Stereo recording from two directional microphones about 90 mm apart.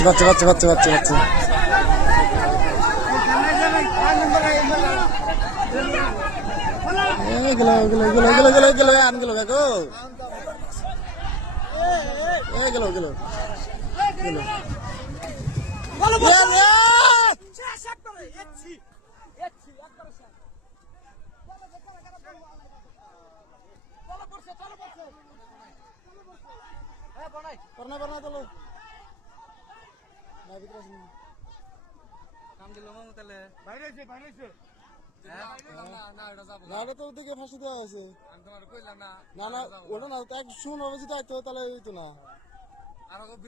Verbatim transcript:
বাচ্চা বাচ্চা বাচ্চা বাচ্চা বাচ্চা এগুলো এগুলো এগুলো এগুলো এগুলো এগুলো আনগুলো কাকু এগুলো এগুলো এগুলো pernah pernah tuh lo naik terus kamu di lomang tele bayar sih bayar sih না এটা তো ওদিকে ফাঁসি দেওয়া হয়েছে না না ওটা না এক শুন হবে যেটা তাহলে হইতো না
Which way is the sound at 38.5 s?
40° left (ahead or behind).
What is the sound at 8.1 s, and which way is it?
Speech, 45° left (ahead or behind).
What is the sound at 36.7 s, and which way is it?
Speech, 90° left.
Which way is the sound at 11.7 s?
50° left (ahead or behind).